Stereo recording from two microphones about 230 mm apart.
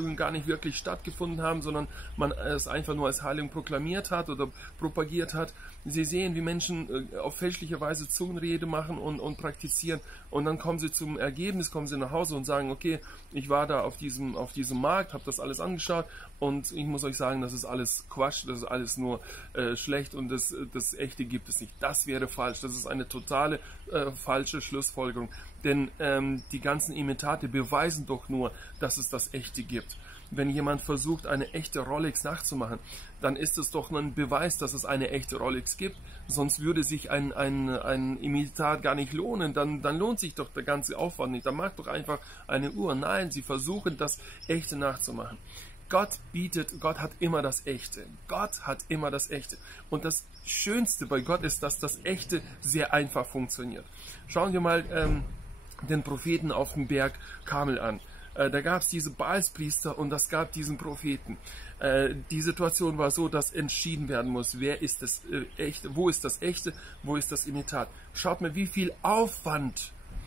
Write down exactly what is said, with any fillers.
gar nicht wirklich stattgefunden haben, sondern man es einfach nur als Heilung proklamiert hat oder propagiert hat. Sie sehen, wie Menschen auf fälschliche Weise Zungenrede machen und, und praktizieren, und dann kommen sie zum Ergebnis, kommen sie nach Hause und sagen, okay, ich war da auf diesem, auf diesem Markt, habe das alles angeschaut, und ich muss euch sagen, das ist alles Quatsch, das ist alles nur äh, schlecht, und das, das Echte gibt es nicht. Das wäre falsch, das ist eine totale äh, falsche Schlussfolgerung, denn ähm, die ganzen Imitate beweisen doch nur, dass es das Echte gibt. Wenn jemand versucht, eine echte Rolex nachzumachen, dann ist es doch ein Beweis, dass es eine echte Rolex gibt. Sonst würde sich ein, ein, ein Imitat gar nicht lohnen. Dann, dann lohnt sich doch der ganze Aufwand nicht. Dann macht doch einfach eine Uhr. Nein, sie versuchen, das Echte nachzumachen. Gott bietet, Gott hat immer das Echte. Gott hat immer das Echte. Und das Schönste bei Gott ist, dass das Echte sehr einfach funktioniert. Schauen wir mal ähm, den Propheten auf dem Berg Karmel an. Da gab es diese Baalspriester und das gab diesen Propheten. Die Situation war so, dass entschieden werden muss, wer ist das Echte, wo ist das Echte, wo ist das Imitat. Schaut mal, wie viel Aufwand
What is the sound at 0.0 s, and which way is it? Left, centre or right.
Speech, centre.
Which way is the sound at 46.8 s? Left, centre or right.
Centre.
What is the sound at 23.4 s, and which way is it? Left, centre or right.
Speech, centre.